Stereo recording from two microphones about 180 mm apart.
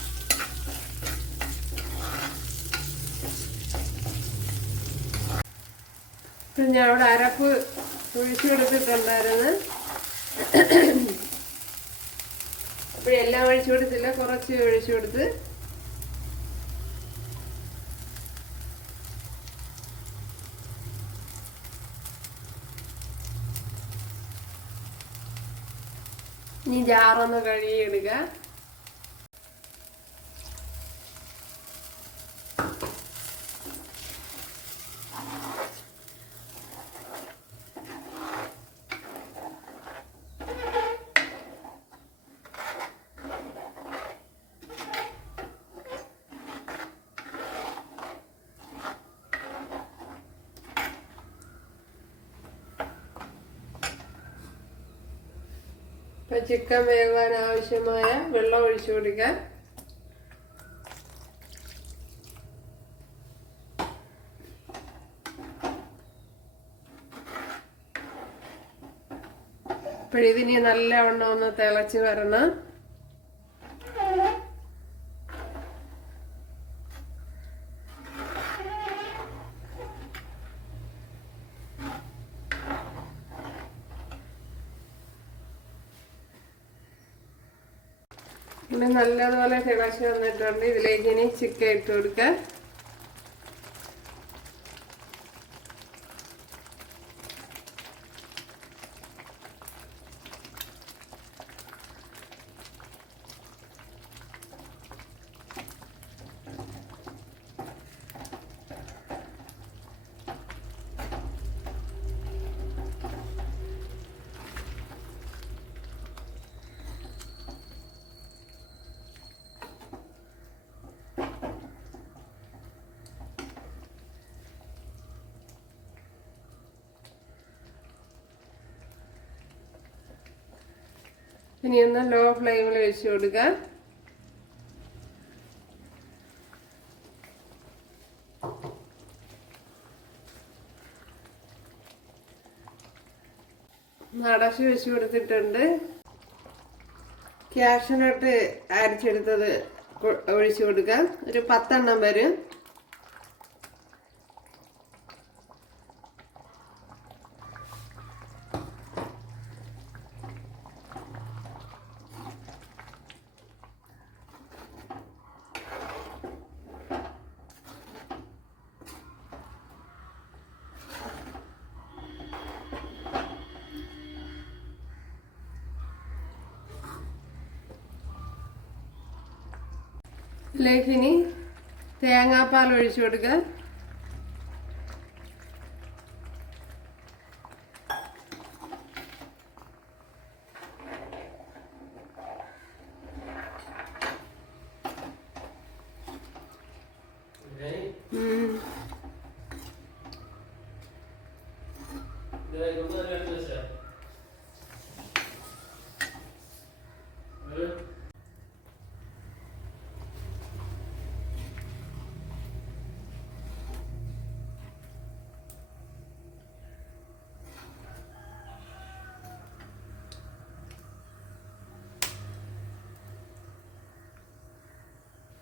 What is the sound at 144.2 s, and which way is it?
Speech, 60° left (ahead or behind).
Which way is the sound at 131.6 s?
65° left (ahead or behind).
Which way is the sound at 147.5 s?
55° left (ahead or behind).